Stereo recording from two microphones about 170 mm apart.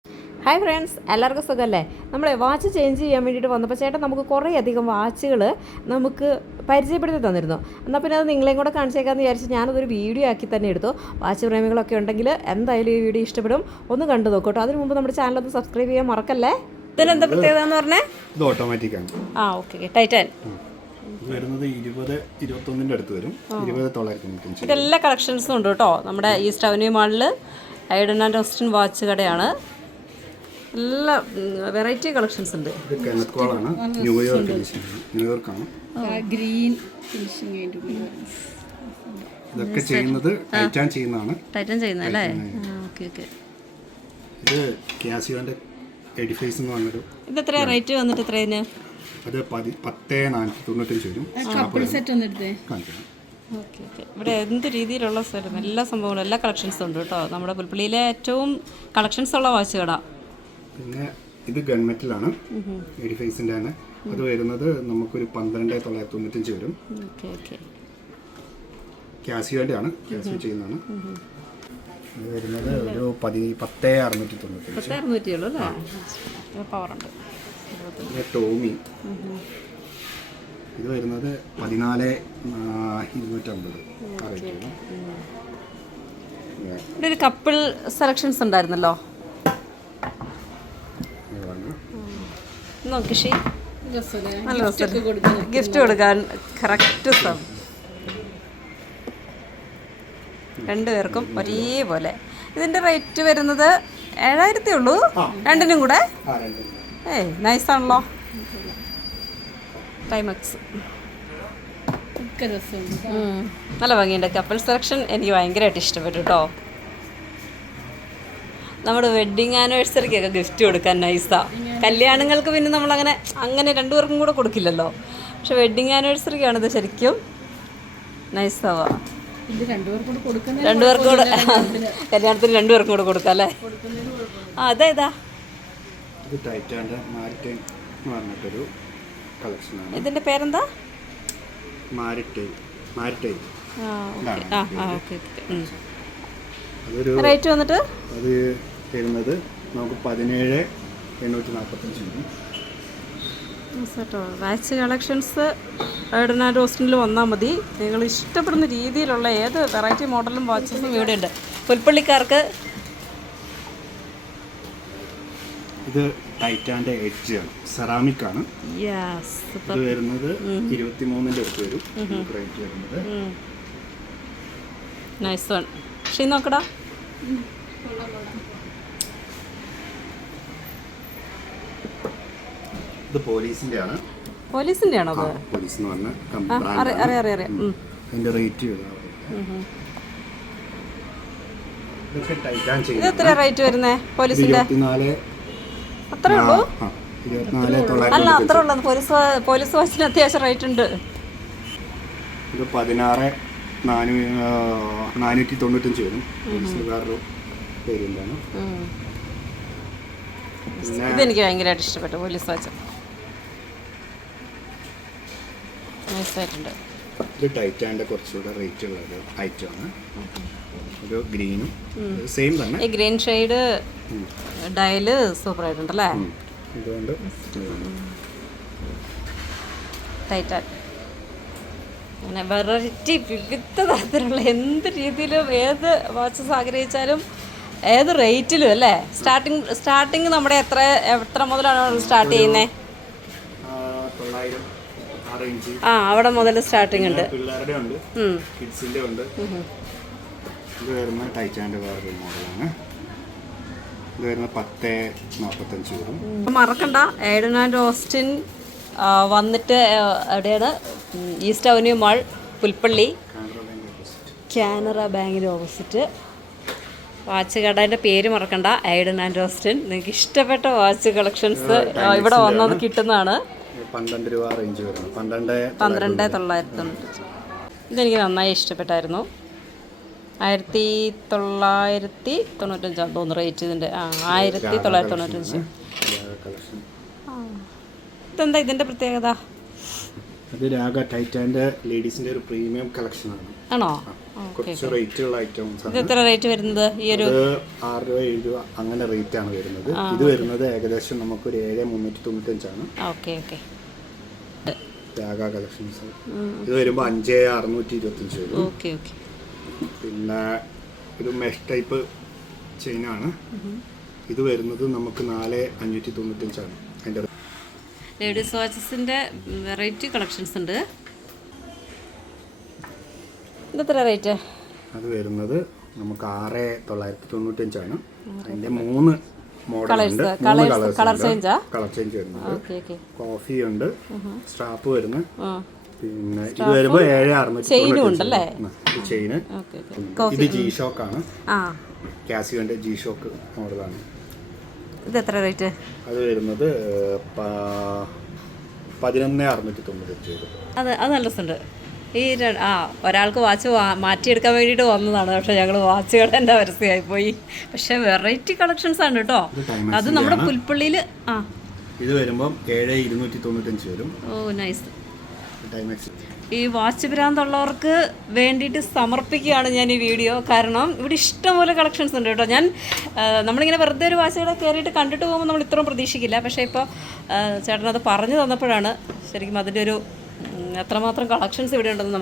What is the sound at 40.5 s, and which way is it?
A woman's voice, centre (ahead or behind).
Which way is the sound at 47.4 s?
Centre (ahead or behind).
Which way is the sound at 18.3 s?
Centre (ahead or behind).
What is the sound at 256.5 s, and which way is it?
Speech, 5° right (ahead or behind).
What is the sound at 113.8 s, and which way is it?
A woman's voice, centre (ahead or behind).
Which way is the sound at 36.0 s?
65° right (ahead or behind).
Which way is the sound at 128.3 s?
10° right (ahead or behind).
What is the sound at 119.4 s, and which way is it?
A woman's voice, 10° right (ahead or behind).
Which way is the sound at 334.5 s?
15° right (ahead or behind).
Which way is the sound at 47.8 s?
Centre (ahead or behind).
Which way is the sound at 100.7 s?
5° right (ahead or behind).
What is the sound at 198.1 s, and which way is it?
A woman's voice, 15° right (ahead or behind).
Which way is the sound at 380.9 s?
5° left (ahead or behind).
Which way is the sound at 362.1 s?
25° left (ahead or behind).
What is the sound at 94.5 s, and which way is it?
A woman's voice, centre (ahead or behind).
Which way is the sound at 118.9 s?
10° right (ahead or behind).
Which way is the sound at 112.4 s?
65° right (ahead or behind).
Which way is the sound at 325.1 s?
15° right (ahead or behind).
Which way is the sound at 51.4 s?
75° right (ahead or behind).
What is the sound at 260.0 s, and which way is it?
A woman's voice, 5° left (ahead or behind).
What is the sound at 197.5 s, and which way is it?
Speech, 15° left (ahead or behind).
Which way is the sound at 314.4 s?
Centre (ahead or behind).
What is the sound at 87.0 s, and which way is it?
A woman's voice, 10° right (ahead or behind).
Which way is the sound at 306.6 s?
Centre (ahead or behind).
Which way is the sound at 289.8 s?
10° right (ahead or behind).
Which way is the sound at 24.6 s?
5° right (ahead or behind).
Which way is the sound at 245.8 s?
10° right (ahead or behind).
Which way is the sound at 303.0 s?
5° right (ahead or behind).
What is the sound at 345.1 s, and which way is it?
A woman's voice, 10° right (ahead or behind).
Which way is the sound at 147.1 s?
10° right (ahead or behind).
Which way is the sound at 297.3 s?
20° left (ahead or behind).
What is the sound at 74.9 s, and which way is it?
A woman's voice, 5° right (ahead or behind).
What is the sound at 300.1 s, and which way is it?
A man's voice, 20° left (ahead or behind).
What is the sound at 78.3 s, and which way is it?
A woman's voice, 5° left (ahead or behind).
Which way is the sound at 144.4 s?
5° right (ahead or behind).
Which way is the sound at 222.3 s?
5° right (ahead or behind).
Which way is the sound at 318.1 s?
Centre (ahead or behind).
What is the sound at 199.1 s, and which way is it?
A woman's voice, 10° right (ahead or behind).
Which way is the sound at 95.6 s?
5° right (ahead or behind).